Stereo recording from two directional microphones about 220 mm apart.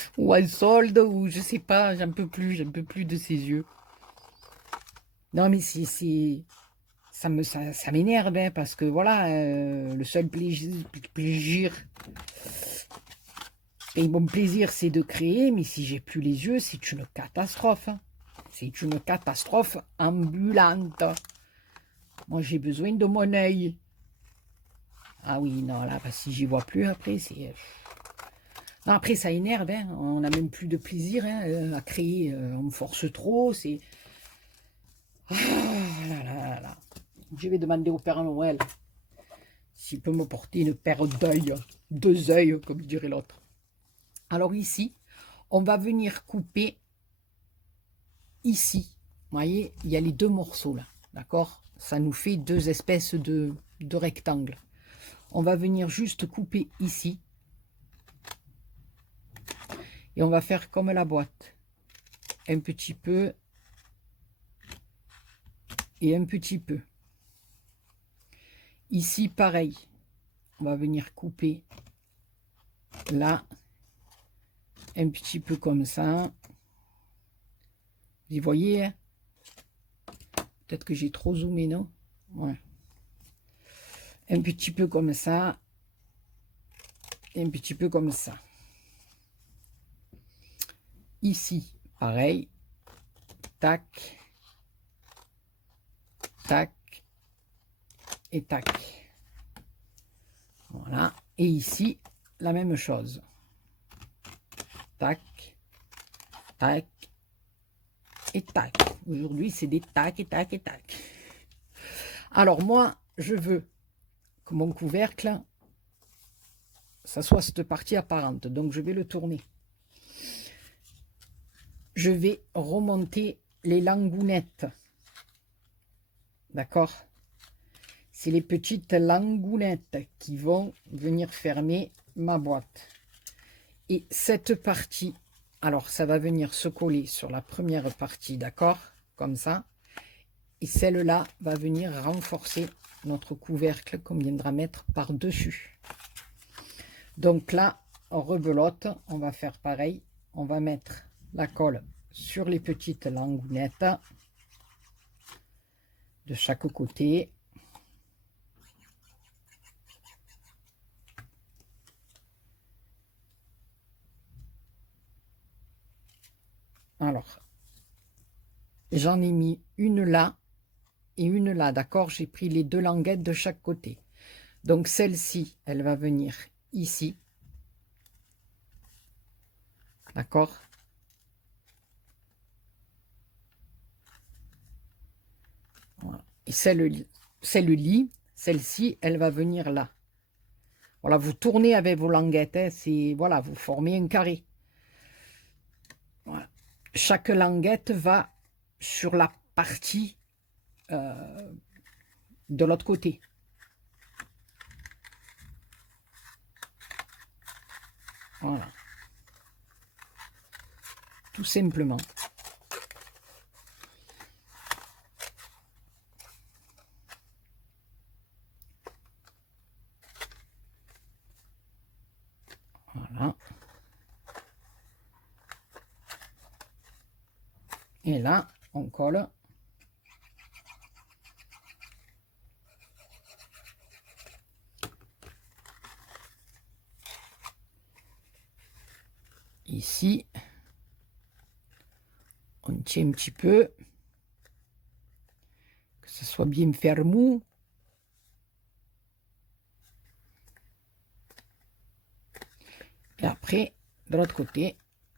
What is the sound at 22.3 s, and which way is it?
Speech, 40° right (ahead or behind).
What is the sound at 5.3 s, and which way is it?
Speech, 45° right (ahead or behind).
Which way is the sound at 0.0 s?
40° right (ahead or behind).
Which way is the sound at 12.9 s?
Centre (ahead or behind).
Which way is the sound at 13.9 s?
40° right (ahead or behind).